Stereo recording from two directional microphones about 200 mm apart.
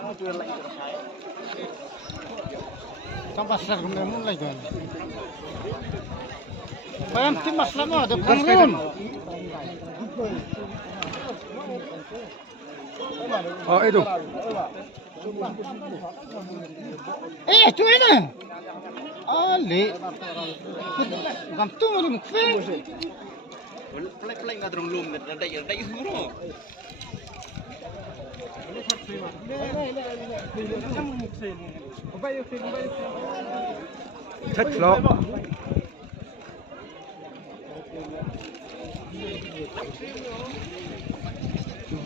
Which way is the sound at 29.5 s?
45° left (ahead or behind).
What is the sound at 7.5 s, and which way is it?
A man's voice, 30° left (ahead or behind).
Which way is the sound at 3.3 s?
60° left (ahead or behind).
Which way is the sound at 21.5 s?
55° left (ahead or behind).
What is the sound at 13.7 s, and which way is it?
Speech, 25° right (ahead or behind).